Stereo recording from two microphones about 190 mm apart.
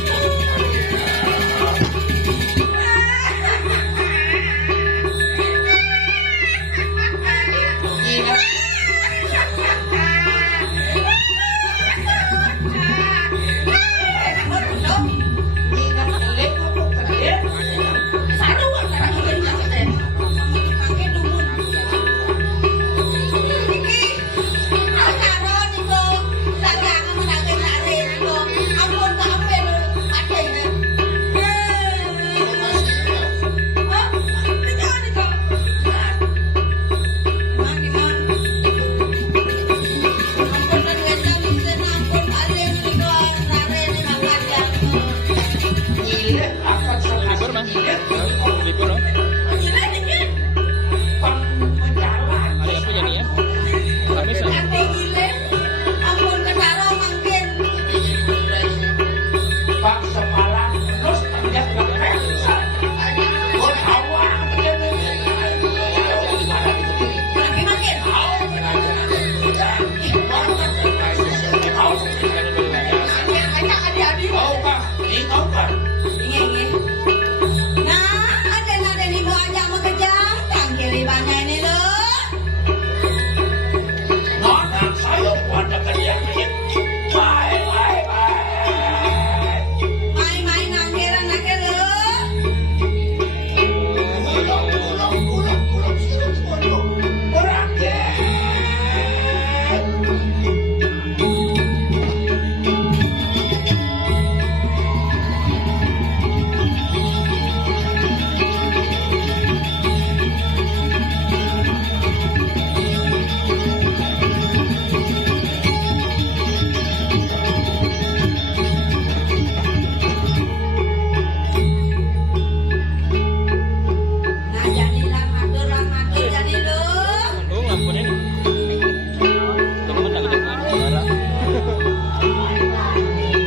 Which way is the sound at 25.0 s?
40° left (ahead or behind).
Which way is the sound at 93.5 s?
45° right (ahead or behind).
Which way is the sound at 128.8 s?
45° right (ahead or behind).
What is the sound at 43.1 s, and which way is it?
Music, 35° left (ahead or behind).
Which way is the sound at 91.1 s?
35° left (ahead or behind).